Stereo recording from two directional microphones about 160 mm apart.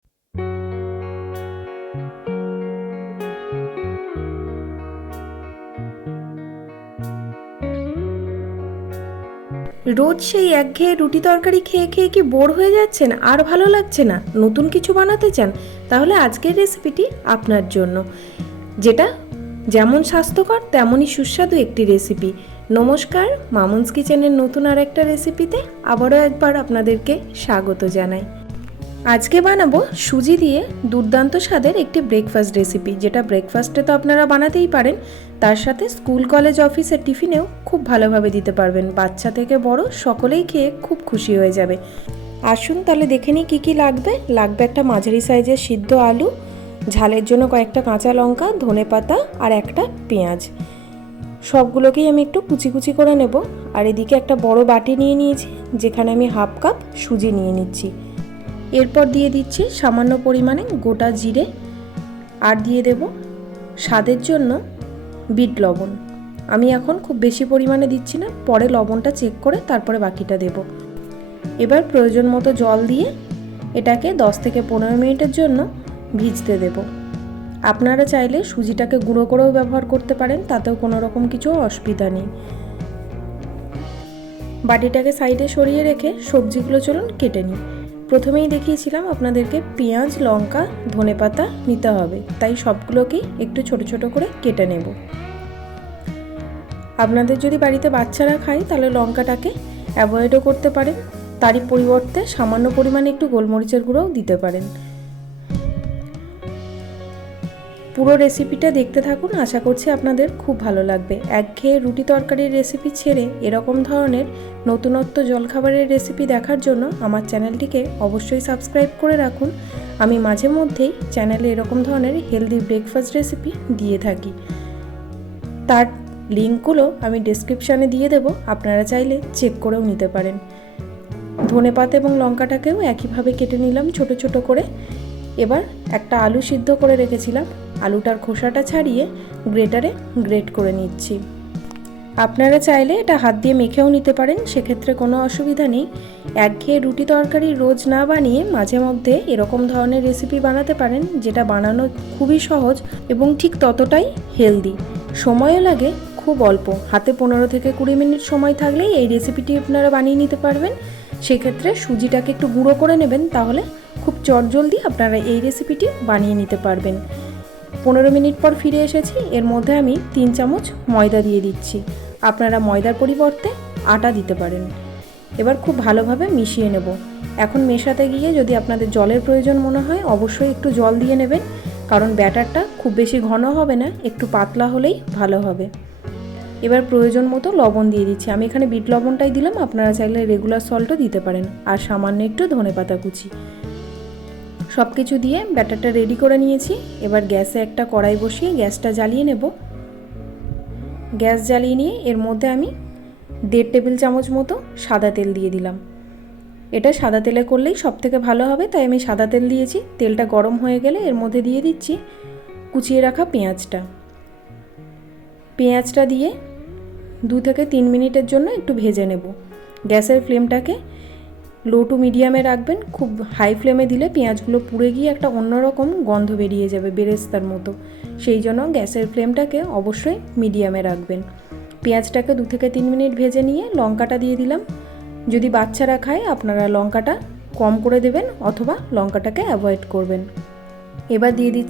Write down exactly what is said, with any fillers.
রোজ সেই একঘেয়ে রুটি তরকারি খেয়ে খেয়ে কি বোর হয়ে যাচ্ছেন, আর ভালো লাগছে না, নতুন কিছু বানাতে চান, তাহলে আজকের রেসিপিটি আপনার জন্য, যেটা যেমন স্বাস্থ্যকর তেমনই সুস্বাদু একটি রেসিপি। নমস্কার, মামুনস কিচেনের নতুন আর একটা রেসিপিতে আবারও একবার আপনাদেরকে স্বাগত জানাই। আজকে বানাবো সুজি দিয়ে দুর্দান্ত স্বাদের একটি ব্রেকফাস্ট রেসিপি, যেটা ব্রেকফাস্টে তো আপনারা বানাতেই পারেন, তার সাথে স্কুল কলেজ অফিসের টিফিনেও খুব ভালোভাবে দিতে পারবেন। বাচ্চা থেকে বড় সকলেই খেয়ে খুব খুশি হয়ে যাবে। আসুন তাহলে দেখে নিই কী কী লাগবে। লাগবে একটা মাঝারি সাইজের সিদ্ধ আলু, ঝালের জন্য কয়েকটা কাঁচা লঙ্কা, ধনেপাতা আর একটা পেঁয়াজ। সবগুলোকেই আমি একটু কুচি কুচি করে নেব। আর এদিকে একটা বড় বাটি নিয়ে নিয়েছি, যেখানে আমি হাফ কাপ সুজি নিয়ে নিচ্ছি। এরপর দিয়ে দিচ্ছি সামান্য পরিমাণে গোটা জিরে, আর দিয়ে দেব স্বাদের জন্য বিট লবণ। আমি এখন খুব বেশি পরিমাণে দিচ্ছি না, পরে লবণটা চেক করে তারপরে বাকিটা দেব। এবার প্রয়োজন মতো জল দিয়ে এটাকে দশ থেকে পনেরো মিনিটের জন্য ভিজতে দেব। আপনারা চাইলে সুজিটাকে গুঁড়ো করেও ব্যবহার করতে পারেন, তাতেও কোনো রকম কিছু অসুবিধা নেই। বাটিটাকে সাইডে সরিয়ে রেখে সবজিগুলো চলুন কেটে নিই। প্রথমেই দেখিয়েছিলাম আপনাদেরকে পেঁয়াজ, লঙ্কা, ধনেপাতা নিতে হবে, তাই সবগুলোকেই একটু ছোট ছোট করে কেটে নেব। আপনাদের যদি বাড়িতে বাচ্চারা খায় তাহলে লঙ্কাটাকে অ্যাভয়েডও করতে পারেন, তারই পরিবর্তে সামান্য পরিমাণে একটু গোলমরিচের গুঁড়োও দিতে পারেন। পুরো রেসিপিটা দেখতে থাকুন, আশা করছি আপনাদের খুব ভালো লাগবে। একঘেয়ে রুটি তরকারির রেসিপি ছেড়ে এরকম ধরনের নতুনত্ব জলখাবারের রেসিপি দেখার জন্য আমার চ্যানেলটিকে অবশ্যই সাবস্ক্রাইব করে রাখুন। আমি মাঝে মধ্যেই চ্যানেলে এরকম ধরনের হেলদি ব্রেকফাস্ট রেসিপি দিয়ে থাকি, তার লিঙ্কগুলো আমি ডেসক্রিপশানে দিয়ে দেব, আপনারা চাইলে চেক করেও নিতে পারেন। ধনেপাতা এবং লঙ্কাটাকেও একইভাবে কেটে নিলাম ছোট ছোট করে। এবার একটা আলু সিদ্ধ করে রেখেছিলাম, আলুটার খোসাটা ছাড়িয়ে গ্রেটারে গ্রেট করে নিচ্ছি। আপনারা চাইলে এটা হাত দিয়ে মেখেও নিতে পারেন, সেক্ষেত্রে কোনো অসুবিধা নেই। একঘেয়ে রুটি তরকারি রোজ না বানিয়ে মাঝে মধ্যে এরকম ধরনের রেসিপি বানাতে পারেন, যেটা বানানো খুবই সহজ এবং ঠিক ততটাই হেলদি। সময়ও লাগে খুব অল্প, হাতে পনেরো থেকে কুড়ি মিনিট সময় থাকলেই এই রেসিপিটি আপনারা বানিয়ে নিতে পারবেন। সেক্ষেত্রে সুজিটাকে একটু গুঁড়ো করে নেবেন, তাহলে খুব চটজলদি আপনারা এই রেসিপিটি বানিয়ে নিতে পারবেন। পনেরো মিনিট পর ফিরে এসেছি। এর মধ্যে আমি তিন চামচ ময়দা দিয়ে দিচ্ছি, আপনারা ময়দার পরিবর্তে আটা দিতে পারেন। এবার খুব ভালোভাবে মিশিয়ে নেব। এখন মেশাতে গিয়ে যদি আপনাদের জলের প্রয়োজন মনে হয় অবশ্যই একটু জল দিয়ে নেবেন, কারণ ব্যাটারটা খুব বেশি ঘন হবে না, একটু পাতলা হলেই ভালো হবে। এবার প্রয়োজন মতো লবণ দিয়ে দিচ্ছি, আমি এখানে বিট লবণটাই দিলাম, আপনারা চাইলে রেগুলার সল্টও দিতে পারেন, আর সামান্য একটু ধনেপাতা কুচি। সব কিছু দিয়ে ব্যাটারটা রেডি করে নিয়েছি। এবার গ্যাসে একটা কড়াই বসিয়ে গ্যাসটা জ্বালিয়ে নেব। গ্যাস জ্বালিয়ে নিয়ে এর মধ্যে আমি দেড় টেবিল চামচ মতো সাদা তেল দিয়ে দিলাম। এটা সাদা তেলে করলেই সব থেকে ভালো হবে, তাই আমি সাদা তেল দিয়েছি। তেলটা গরম হয়ে গেলে এর মধ্যে দিয়ে দিচ্ছি কুচিয়ে রাখা পেঁয়াজটা। পেঁয়াজটা দিয়ে দু থেকে তিন মিনিটের জন্য একটু ভেজে নেব। গ্যাসের ফ্লেমটাকে লো টু মিডিয়ামে রাখবেন, খুব হাই ফ্লেমে দিলে পেঁয়াজগুলো পুড়ে গিয়ে একটা অন্যরকম গন্ধ বেরিয়ে যাবে বেরেস্তার মতো, সেই জন্য গ্যাসের ফ্লেমটাকে অবশ্যই মিডিয়ামে রাখবেন। পেঁয়াজটাকে দু থেকে তিন মিনিট ভেজে নিয়ে লঙ্কাটা দিয়ে দিলাম। যদি বাচ্চারা খায় আপনারা লঙ্কাটা কম করে দেবেন অথবা লঙ্কাটাকে অ্যাভয়েড করবেন। এবার দিয়ে দিচ্ছি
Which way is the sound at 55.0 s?
30° right (ahead or behind).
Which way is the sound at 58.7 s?
40° right (ahead or behind).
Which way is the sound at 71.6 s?
40° right (ahead or behind).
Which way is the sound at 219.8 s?
35° right (ahead or behind).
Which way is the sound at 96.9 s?
40° right (ahead or behind).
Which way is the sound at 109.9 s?
35° right (ahead or behind).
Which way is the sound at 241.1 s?
30° right (ahead or behind).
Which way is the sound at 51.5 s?
30° right (ahead or behind).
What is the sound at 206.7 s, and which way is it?
A woman's voice, 30° right (ahead or behind).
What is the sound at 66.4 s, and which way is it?
Speech, 35° right (ahead or behind).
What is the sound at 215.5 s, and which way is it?
A woman's voice, 35° right (ahead or behind).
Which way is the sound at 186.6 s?
30° right (ahead or behind).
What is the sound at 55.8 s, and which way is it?
A woman's voice, 30° right (ahead or behind).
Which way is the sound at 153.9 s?
35° right (ahead or behind).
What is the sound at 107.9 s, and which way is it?
A woman's voice, 35° right (ahead or behind).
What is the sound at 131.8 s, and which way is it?
A woman's voice, 30° right (ahead or behind).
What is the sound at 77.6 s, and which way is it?
Speech, 35° right (ahead or behind).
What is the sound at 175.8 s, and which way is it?
A woman's voice, 30° right (ahead or behind).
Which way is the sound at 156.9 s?
30° right (ahead or behind).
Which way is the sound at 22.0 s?
45° right (ahead or behind).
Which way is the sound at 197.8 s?
35° right (ahead or behind).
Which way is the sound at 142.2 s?
40° right (ahead or behind).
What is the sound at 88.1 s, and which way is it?
A woman's voice, 35° right (ahead or behind).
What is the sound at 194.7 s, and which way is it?
A woman's voice, 35° right (ahead or behind).